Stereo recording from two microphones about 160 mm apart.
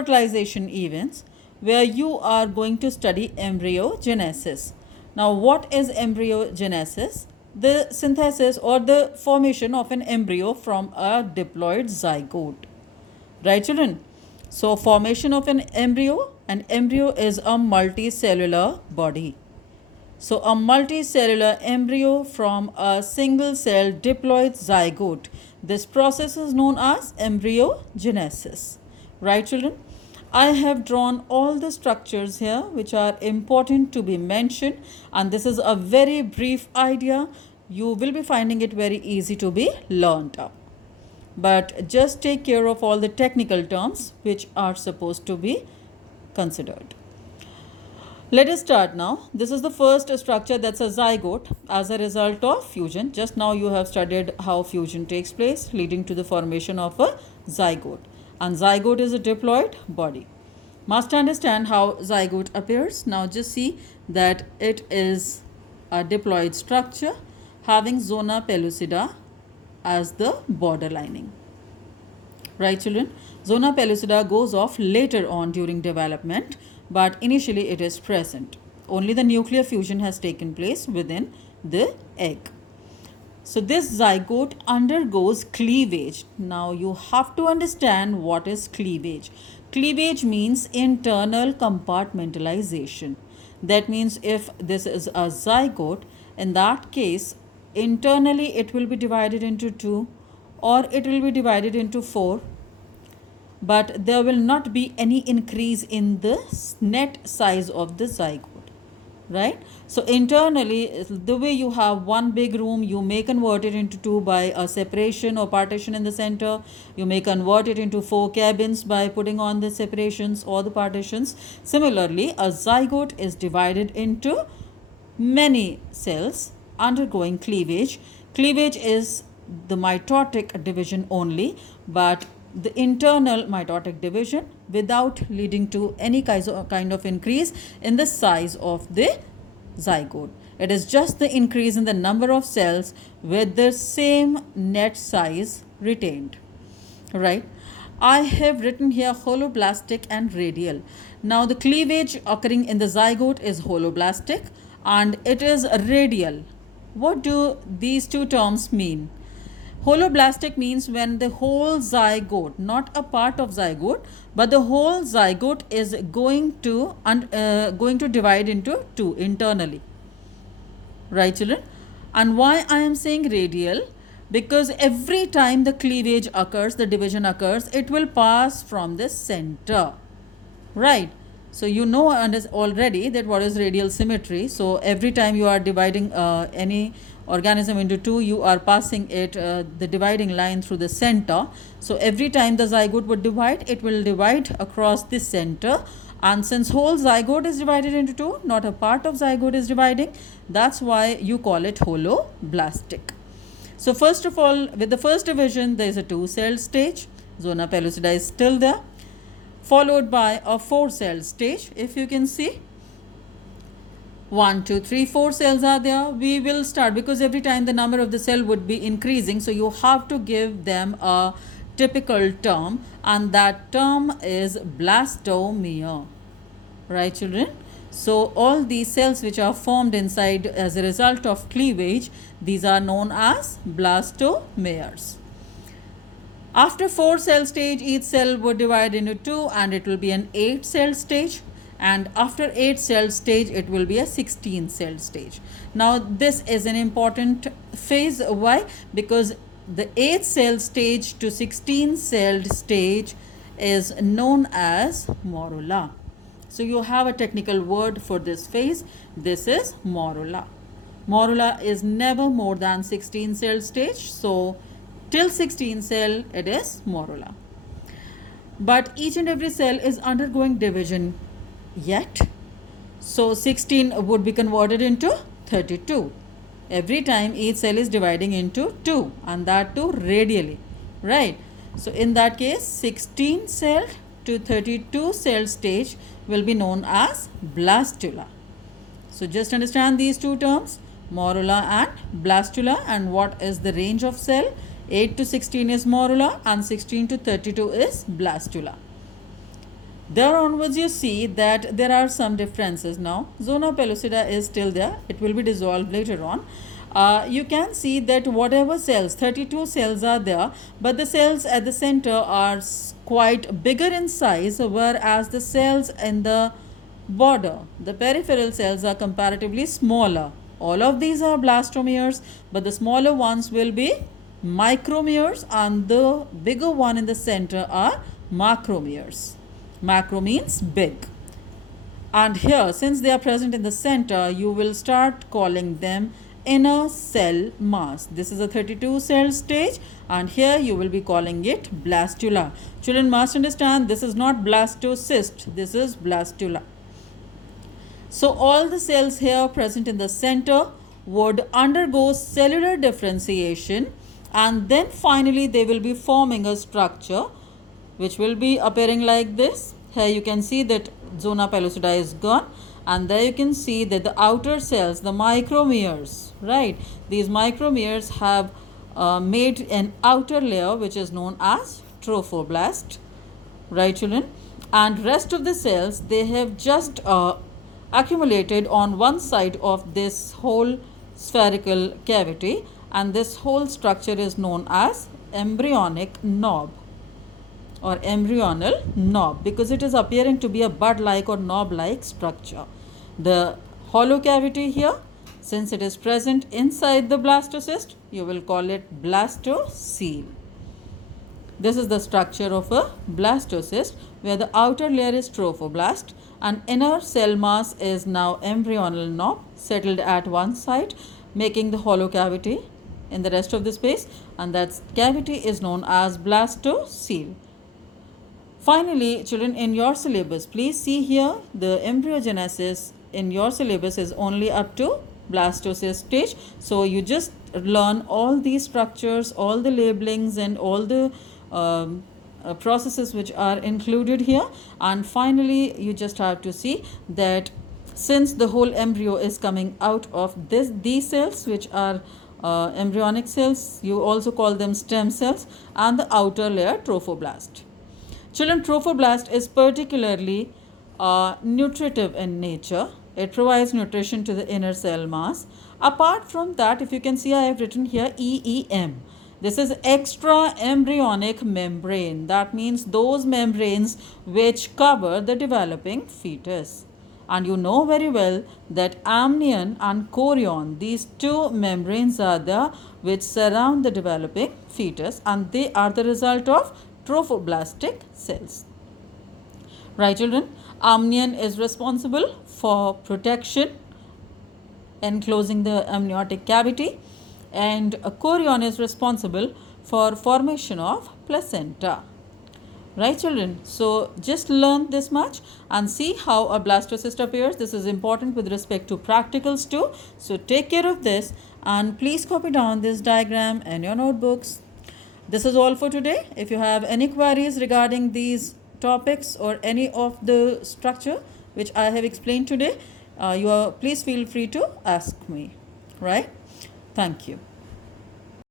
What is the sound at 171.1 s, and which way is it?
A woman's voice, 55° left (ahead or behind).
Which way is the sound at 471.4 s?
35° left (ahead or behind).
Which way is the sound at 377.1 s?
40° left (ahead or behind).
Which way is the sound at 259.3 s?
50° left (ahead or behind).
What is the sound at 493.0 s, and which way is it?
A woman's voice, 35° left (ahead or behind).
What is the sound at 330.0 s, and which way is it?
A woman's voice, 50° left (ahead or behind).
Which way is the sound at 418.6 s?
45° left (ahead or behind).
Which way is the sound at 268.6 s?
55° left (ahead or behind).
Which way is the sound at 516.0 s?
50° left (ahead or behind).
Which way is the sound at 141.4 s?
50° left (ahead or behind).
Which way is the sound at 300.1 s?
50° left (ahead or behind).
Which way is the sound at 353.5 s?
50° left (ahead or behind).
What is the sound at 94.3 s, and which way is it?
A woman's voice, 45° left (ahead or behind).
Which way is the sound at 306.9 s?
50° left (ahead or behind).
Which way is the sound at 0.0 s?
50° left (ahead or behind).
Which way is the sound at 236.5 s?
50° left (ahead or behind).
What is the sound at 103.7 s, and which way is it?
A woman's voice, 45° left (ahead or behind).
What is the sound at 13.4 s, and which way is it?
A woman's voice, 50° left (ahead or behind).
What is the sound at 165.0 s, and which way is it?
Speech, 55° left (ahead or behind).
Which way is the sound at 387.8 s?
40° left (ahead or behind).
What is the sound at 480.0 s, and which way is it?
A woman's voice, 35° left (ahead or behind).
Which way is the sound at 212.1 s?
55° left (ahead or behind).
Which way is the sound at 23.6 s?
50° left (ahead or behind).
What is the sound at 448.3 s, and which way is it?
A woman's voice, 35° left (ahead or behind).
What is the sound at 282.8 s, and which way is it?
Speech, 45° left (ahead or behind).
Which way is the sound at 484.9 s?
35° left (ahead or behind).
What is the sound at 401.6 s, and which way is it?
A woman's voice, 40° left (ahead or behind).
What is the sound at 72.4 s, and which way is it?
A woman's voice, 50° left (ahead or behind).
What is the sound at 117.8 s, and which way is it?
Speech, 45° left (ahead or behind).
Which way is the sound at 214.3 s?
55° left (ahead or behind).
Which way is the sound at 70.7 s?
55° left (ahead or behind).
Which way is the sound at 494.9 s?
35° left (ahead or behind).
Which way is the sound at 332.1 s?
50° left (ahead or behind).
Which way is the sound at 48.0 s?
45° left (ahead or behind).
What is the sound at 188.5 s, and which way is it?
A woman's voice, 55° left (ahead or behind).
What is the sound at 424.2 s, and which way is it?
A woman's voice, 45° left (ahead or behind).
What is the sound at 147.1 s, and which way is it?
A woman's voice, 50° left (ahead or behind).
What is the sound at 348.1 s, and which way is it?
A woman's voice, 45° left (ahead or behind).